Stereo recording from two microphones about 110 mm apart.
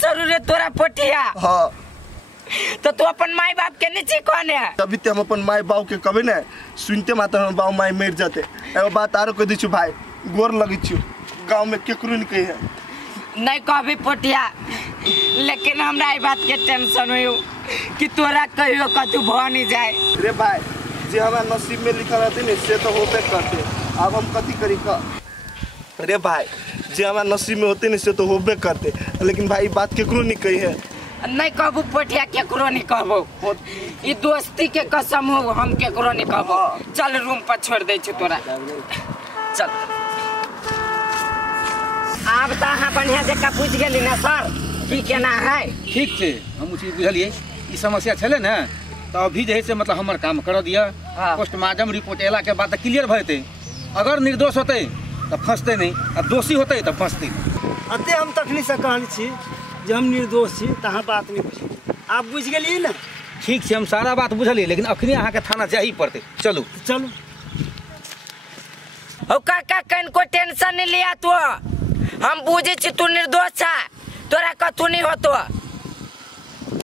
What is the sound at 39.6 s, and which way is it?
Vehicle, 20° left (ahead or behind).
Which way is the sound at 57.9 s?
10° left (ahead or behind).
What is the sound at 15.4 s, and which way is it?
Speech, centre (ahead or behind).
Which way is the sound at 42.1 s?
Centre (ahead or behind).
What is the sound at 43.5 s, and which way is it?
Speech, 30° right (ahead or behind).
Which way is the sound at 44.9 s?
Centre (ahead or behind).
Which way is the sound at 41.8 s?
30° left (ahead or behind).